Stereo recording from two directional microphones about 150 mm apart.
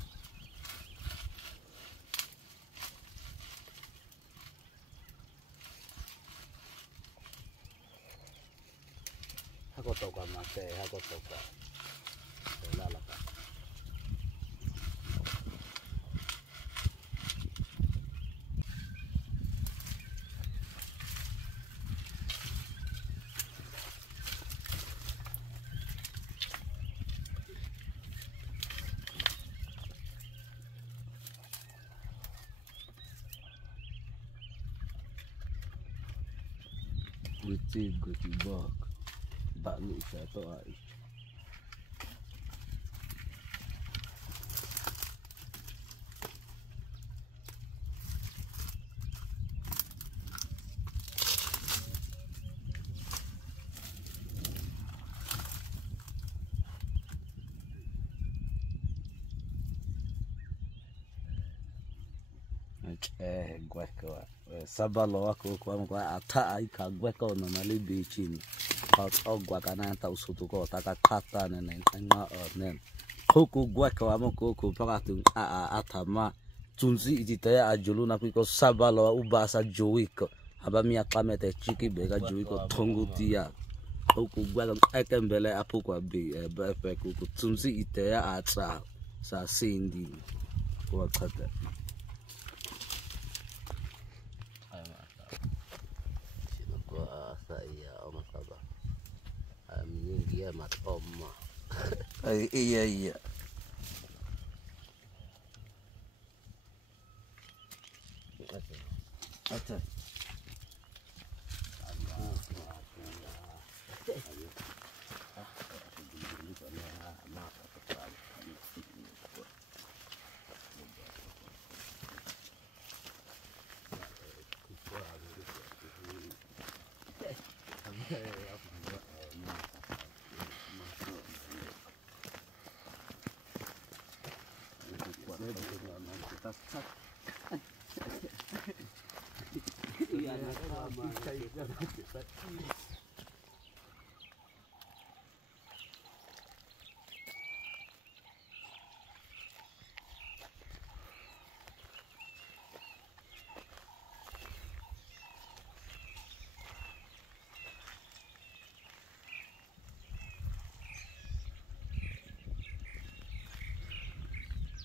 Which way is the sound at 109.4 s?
5° left (ahead or behind).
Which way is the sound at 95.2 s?
5° left (ahead or behind).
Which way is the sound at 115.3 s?
5° left (ahead or behind).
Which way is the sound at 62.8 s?
Centre (ahead or behind).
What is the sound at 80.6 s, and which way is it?
Speech, centre (ahead or behind).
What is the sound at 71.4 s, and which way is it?
Speech, 5° left (ahead or behind).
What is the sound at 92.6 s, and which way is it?
Horse, 45° left (ahead or behind).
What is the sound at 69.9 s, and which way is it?
Speech, 15° left (ahead or behind).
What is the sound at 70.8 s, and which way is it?
Speech, 15° left (ahead or behind).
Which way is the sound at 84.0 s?
5° left (ahead or behind).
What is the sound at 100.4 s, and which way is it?
Speech, 30° right (ahead or behind).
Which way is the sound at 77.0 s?
25° left (ahead or behind).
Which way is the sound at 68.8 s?
15° left (ahead or behind).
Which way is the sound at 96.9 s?
30° right (ahead or behind).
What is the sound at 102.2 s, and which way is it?
Speech, 15° left (ahead or behind).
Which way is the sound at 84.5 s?
5° left (ahead or behind).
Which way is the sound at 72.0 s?
20° left (ahead or behind).